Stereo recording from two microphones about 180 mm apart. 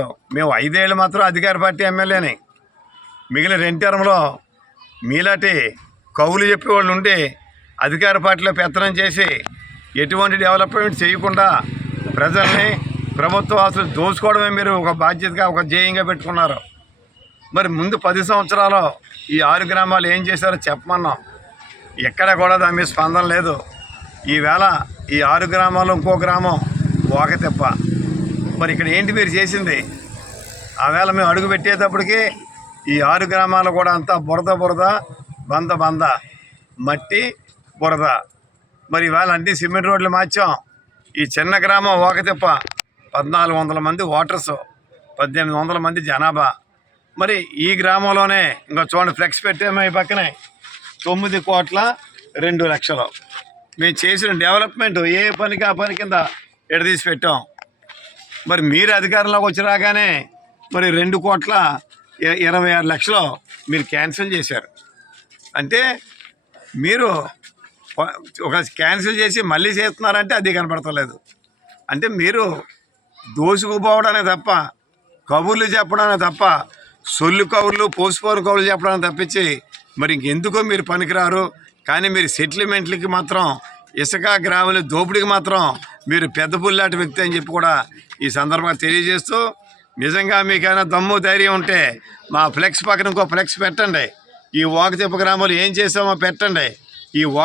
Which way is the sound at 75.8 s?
15° left (ahead or behind).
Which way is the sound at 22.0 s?
5° right (ahead or behind).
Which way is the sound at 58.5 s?
10° left (ahead or behind).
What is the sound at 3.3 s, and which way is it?
Speech, centre (ahead or behind).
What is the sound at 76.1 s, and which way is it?
A man's voice, centre (ahead or behind).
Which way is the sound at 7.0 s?
5° right (ahead or behind).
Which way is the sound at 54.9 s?
Centre (ahead or behind).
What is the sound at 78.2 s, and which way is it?
A man's voice, centre (ahead or behind).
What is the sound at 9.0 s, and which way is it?
A man's voice, 5° right (ahead or behind).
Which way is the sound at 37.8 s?
5° left (ahead or behind).